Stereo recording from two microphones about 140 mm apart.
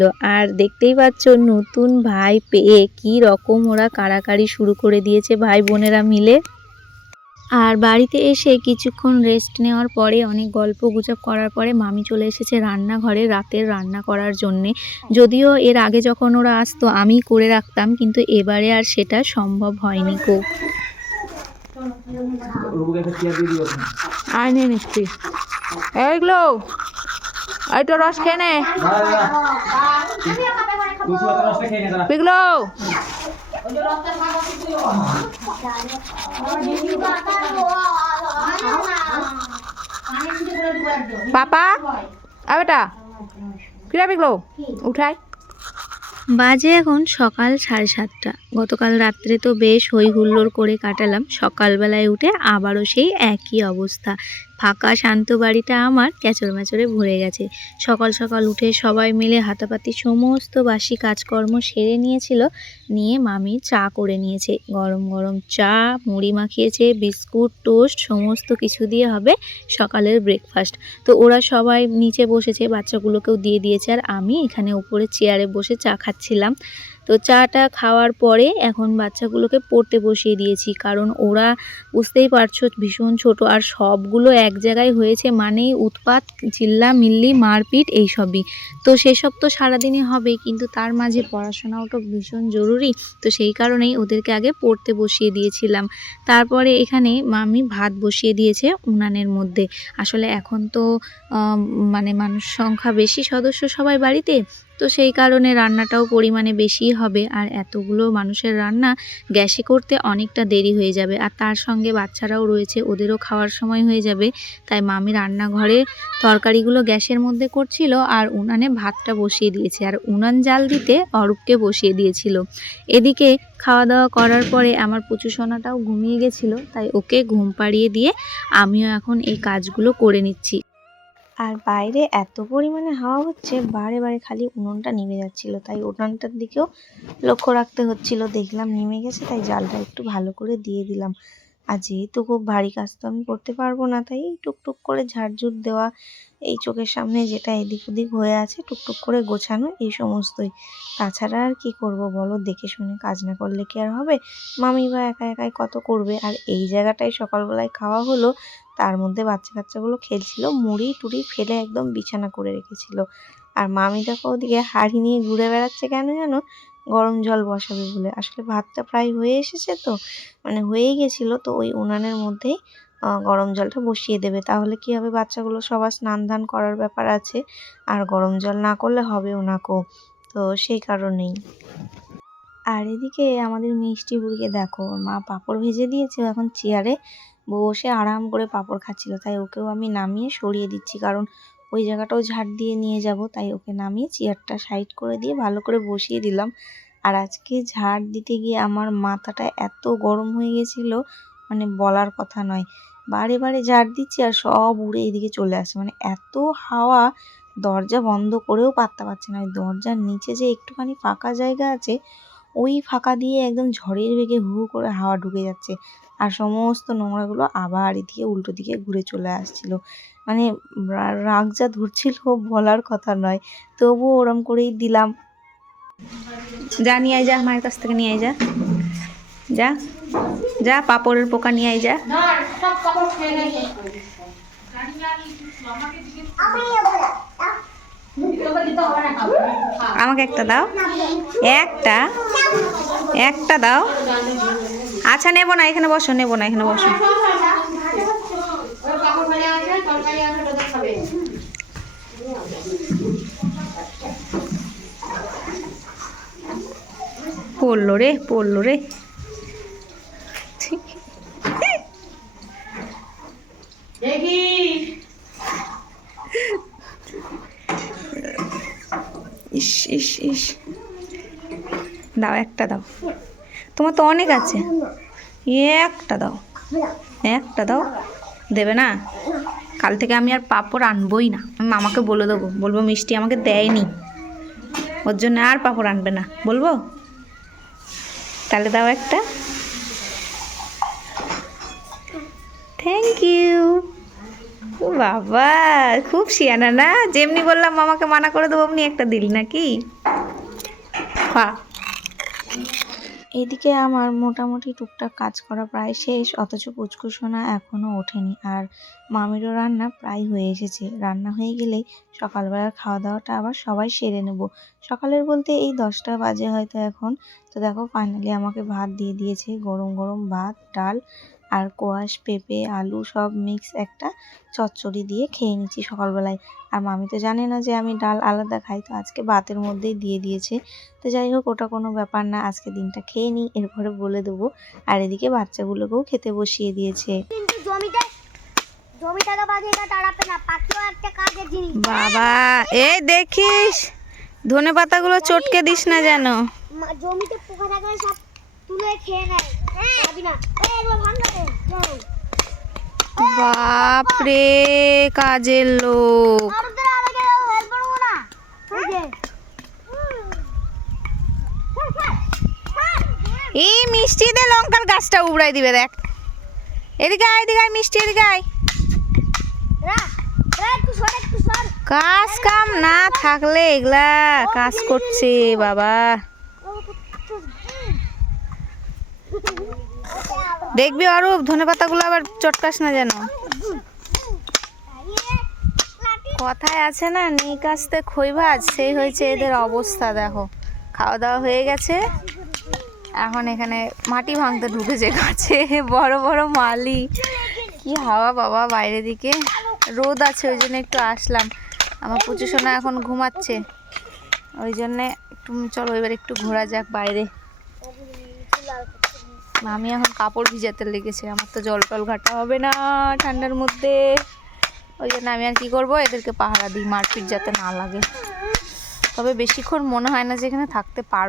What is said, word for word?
আর দেখতেই পাচ্ছ নতুন ভাই পেয়ে কি রকম ওরা কাড়াকাড়ি শুরু করে দিয়েছে ভাই বোনেরা মিলে। আর বাড়িতে এসে কিছুক্ষণ রেস্ট নেওয়ার পরে অনেক গল্প গুজব করার পরে মামি চলে এসেছে রান্নাঘরে রাতের রান্না করার জন্যে। যদিও এর আগে যখন ওরা আসতো আমি করে রাখতাম, কিন্তু এবারে আর সেটা সম্ভব হয়নি কো। আয়নি মিষ্টি এইগুলো এইটা রস খেয়ে নে পিগলো। পাপা আ বেটা কিরা পিগলো উঠাই। বাজে এখন সকাল সাড়ে সাতটা। গতকাল রাত্রে তো বেশ হই হুল্লোড় করে কাটালাম। সকালবেলায় উঠে আবারও সেই একই অবস্থা, ফাঁকা শান্ত বাড়িটা আমার ক্যাচড় ম্যাচড়ে ভরে গেছে। সকাল সকাল উঠে সবাই মিলে হাতাপাতি সমস্ত বাসি কাজকর্ম সেরে নিয়েছিল। নিয়ে মামি চা করে নিয়েছে, গরম গরম চা, মুড়ি মাখিয়েছে, বিস্কুট টোস্ট সমস্ত কিছু দিয়ে হবে সকালের ব্রেকফাস্ট। তো ওরা সবাই নিচে বসেছে, বাচ্চাগুলোকেও দিয়ে দিয়েছে, আর আমি এখানে উপরে চেয়ারে বসে চা খাচ্ছিলাম। তো চাটা খাওয়ার পরে এখন বাচ্চাগুলোকে পড়তে বসিয়ে দিয়েছি, কারণ ওরা বুঝতেই পারছো ভীষণ ছোট, আর সবগুলো এক জায়গায় হয়েছে মানেই উৎপাত, চিল্লা মিল্লি মারপিট এইসবই। তো সেসব তো সারাদিনই হবে, কিন্তু তার মাঝে পড়াশোনাও তো ভীষণ জরুরি। তো সেই কারণেই ওদেরকে আগে পড়তে বসিয়ে দিয়েছিলাম। তারপরে এখানে মামি ভাত বসিয়ে দিয়েছে উনানের মধ্যে। আসলে এখন তো মানে মানুষ সংখ্যা বেশি, সদস্য সবাই বাড়িতে, তো সেই কারণে রান্নাটাও পরিমাণে বেশি হবে। আর এতগুলো মানুষের রান্না গ্যাসে করতে অনেকটা দেরি হয়ে যাবে, আর তার সঙ্গে বাচ্চারাও রয়েছে, ওদেরও খাওয়ার সময় হয়ে যাবে। তাই মামি রান্নাঘরে তরকারিগুলো গ্যাসের মধ্যে করছিল, আর উনানে ভাতটা বসিয়ে দিয়েছে, আর উনান জাল দিতে অরূপকে বসিয়ে দিয়েছিল। এদিকে খাওয়া দাওয়া করার পরে আমার পুচু সোনাটাও ঘুমিয়ে গেছিলো, তাই ওকে ঘুম পাড়িয়ে দিয়ে আমিও এখন এই কাজগুলো করে নিচ্ছি। আর বাইরে এত পরিমাণে হাওয়া হচ্ছে, বারে বারে খালি উনুনটা নিভে যাচ্ছিল, তাই উনুনটার দিকেও লক্ষ্য রাখতে হচ্ছিল। দেখলাম নেমে গেছে, তাই জালটা একটু ভালো করে দিয়ে দিলাম। আর যেহেতু খুব ভারী কাজ তো আমি করতে পারবো না, তাই টুকটুক করে ঝাড়ঝুট দেওয়া, এই চোখের সামনে যেটা এদিক ওদিক হয়ে আছে টুকটুক করে গোছানো, এই সমস্তই। তাছাড়া আর কি করব বলো, দেখে শুনে কাজ না করলে কি আর হবে? মামি বা একা একাই কত করবে। আর এই জায়গাটায় সকালবেলায় খাওয়া হলো, তার মধ্যে বাচ্চা কাচ্চাগুলো খেলছিল, মুড়ি টুড়ি ফেলে একদম বিছানা করে রেখেছিল। আর মামি দেখো ওদিকে হাঁড়ি নিয়ে ঘুরে বেড়াচ্ছে, কেন জানো? গরম জল বসাবে বলে। আসলে ভাতটা প্রায় হয়ে এসেছে, তো মানে হয়েই গেছিলো, তো ওই উনানের মধ্যেই গরম জলটা বসিয়ে দেবে। তাহলে কি হবে, বাচ্চাগুলো সবার স্নান ধান করার ব্যাপার আছে, আর গরম জল না করলে হবে ওনাকেও, তো সেই কারণেই। আর এদিকে আমাদের মিষ্টি বুড়িকে দেখো, মা পাঁপড় ভেজে দিয়েছে, এখন চেয়ারে বসে আরাম করে পাঁপড় খাচ্ছিল। তাই ওকেও আমি নামিয়ে সরিয়ে দিচ্ছি, কারণ ওই জায়গাটাও ঝাড় দিয়ে নিয়ে যাব, তাই ওকে নামিয়ে চেয়ারটা সাইড করে দিয়ে ভালো করে বসিয়ে দিলাম। আর আজকে ঝাড় দিতে গিয়ে আমার মাথাটা এত গরম হয়ে গেছিলো, মানে বলার কথা নয়। বারে বারে ঝাড় দিচ্ছি আর সব উড়ে এদিকে চলে আসে, মানে এত হাওয়া, দরজা বন্ধ করেও পাত্তা পাচ্ছে না। ওই দরজার নিচে যে একটুখানি ফাঁকা জায়গা আছে, ওই ফাঁকা দিয়ে একদম ঝড়ের বেগে হু হু করে হাওয়া ঢুকে যাচ্ছে, আর সমস্ত নোংরাগুলো আবার এদিকে উল্টো দিকে ঘুরে চলে আসছিল। মানে রাগ যা ধরছিল বলার কথা নয়, তবুও ওরম করেই দিলাম। যা নিয়ে আয়, যা মায়ের কাছ থেকে নিয়ে আয়, যা যা যা পাপড়ের পোকা নিয়ে আয়, যা। আমাকে একটা দাও, একটা একটা দাও। আচ্ছা নেবো না, এখানে বসো, নেবো না, এখানে বসো। পড়লো রে, পড়লো রে। ইস ইস ইস, দাও একটা দাও, তোমার তো অনেক আছে, একটা দাও, একটা দাও। দেবে না? কাল থেকে আমি আর পাঁপড় আনবই না, আমি মামাকে বলে দেবো, বলবো মিষ্টি আমাকে দেয়নি, ওর জন্য আর পাঁপড় আনবে না, বলবো। তাহলে দাও একটা। Thank you. ও বাবা খুব শিয়ানা না, যেমনি বললাম মামাকে মানা করে দেবো অমনি একটা দিল নাকি। খা। এদিকে আমার মোটামুটি টুকটাক কাজ করা প্রায় শেষ, অথচ পুচকুসোনা এখনও ওঠেনি, আর মামিরও রান্না প্রায় হয়ে এসেছে। রান্না হয়ে গেলেই সকালবেলার খাওয়া দাওয়াটা আবার সবাই সেরে নেব। সকালের বলতে এই দশটা বাজে হয়তো এখন। তো দেখো ফাইনালি আমাকে ভাত দিয়ে দিয়েছে, গরম গরম ভাত, ডাল আর কোয়াশ, পেঁপে, আলু সব মিক্স একটা চচ্চড়ি দিয়ে খেয়ে নিচ্ছি সকালবেলায়। আর মামি তো জানে না যে আমি ডাল আলাদা খাই, তো আজকে ভাতের মধ্যেই দিয়ে দিয়েছে। তো যাই হোক, ওটা কোনো ব্যাপার না, আজকে দিনটা খেয়ে নিই, এরপরে বলে দেবো। আর এদিকে বাচ্চাগুলোকেও খেতে বসিয়ে দিয়েছে। বাবা এই দেখিস ধনে পাতাগুলো চটকে দিস না যেন, জমিতে পোকা থাকলে সব তুলে খেয়ে নেয়। বাপরে কাজের লোক। এই মিষ্টিতে লঙ্কার গাছটা উবড়াই দিবে, দেখ। এদিকে আয়, এদিকে আয় মিষ্টি, এদিকে আয়। কাজ কাম না থাকলে এগুলা কাজ করছে বাবা। দেখবি অরূপ, ধনে পাতাগুলো আবার চটকাস না যেন। কথায় আছে না, নেই কাস্তে খই ভাজ, সেই হয়েছে এদের অবস্থা। দেখো খাওয়া দাওয়া হয়ে গেছে, এখন এখানে মাটি ভাঙতে ঢুকেছে গাছে, বড় বড় মালি। কি হাওয়া বাবা, বাইরে দিকে রোদ আছে, ওই জন্য একটু আসলাম। আমার পুচুসোনা এখন ঘুমাচ্ছে, ওই জন্যে একটু চলো এবার একটু ঘোরা যাক বাইরে। মামি এখন কাপড় ভিজাতে লেগেছে, আমার তো জল টল ঘাটা হবে না ঠান্ডার মধ্যে, ওই জন্য আমি আর কি করবো, এদেরকে পাহারা দিই, মারপিট যাতে না লাগে। তবে বেশিক্ষণ মনে হয় না যে এখানে থাকতে পারবো।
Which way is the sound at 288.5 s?
Centre (ahead or behind).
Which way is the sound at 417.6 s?
5° right (ahead or behind).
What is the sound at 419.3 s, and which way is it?
Speech, 10° left (ahead or behind).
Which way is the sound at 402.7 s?
5° left (ahead or behind).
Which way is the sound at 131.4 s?
10° left (ahead or behind).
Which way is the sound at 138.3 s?
20° left (ahead or behind).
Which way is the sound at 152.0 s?
30° left (ahead or behind).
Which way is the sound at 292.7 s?
10° left (ahead or behind).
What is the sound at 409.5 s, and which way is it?
Speech, 15° left (ahead or behind).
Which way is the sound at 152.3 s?
15° left (ahead or behind).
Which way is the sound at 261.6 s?
10° left (ahead or behind).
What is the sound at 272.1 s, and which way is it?
Speech, 10° left (ahead or behind).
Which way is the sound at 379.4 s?
5° left (ahead or behind).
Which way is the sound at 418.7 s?
15° left (ahead or behind).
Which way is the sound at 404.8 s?
10° left (ahead or behind).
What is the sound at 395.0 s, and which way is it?
Speech, 20° left (ahead or behind).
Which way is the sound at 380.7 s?
5° left (ahead or behind).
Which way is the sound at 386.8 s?
15° left (ahead or behind).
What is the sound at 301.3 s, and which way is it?
Chewing, 5° left (ahead or behind).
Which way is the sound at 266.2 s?
10° left (ahead or behind).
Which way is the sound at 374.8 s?
15° left (ahead or behind).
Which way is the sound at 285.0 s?
5° left (ahead or behind).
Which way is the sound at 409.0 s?
10° left (ahead or behind).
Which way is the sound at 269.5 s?
10° left (ahead or behind).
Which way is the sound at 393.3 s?
15° left (ahead or behind).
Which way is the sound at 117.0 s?
10° right (ahead or behind).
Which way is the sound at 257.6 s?
Centre (ahead or behind).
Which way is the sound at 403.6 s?
50° right (ahead or behind).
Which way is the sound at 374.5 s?
10° left (ahead or behind).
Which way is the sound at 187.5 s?
10° left (ahead or behind).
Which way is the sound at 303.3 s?
25° left (ahead or behind).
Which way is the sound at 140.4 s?
25° left (ahead or behind).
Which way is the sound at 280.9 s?
5° left (ahead or behind).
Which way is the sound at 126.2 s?
5° left (ahead or behind).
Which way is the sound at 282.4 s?
Centre (ahead or behind).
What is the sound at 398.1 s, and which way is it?
Speech, 20° left (ahead or behind).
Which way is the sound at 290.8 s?
30° left (ahead or behind).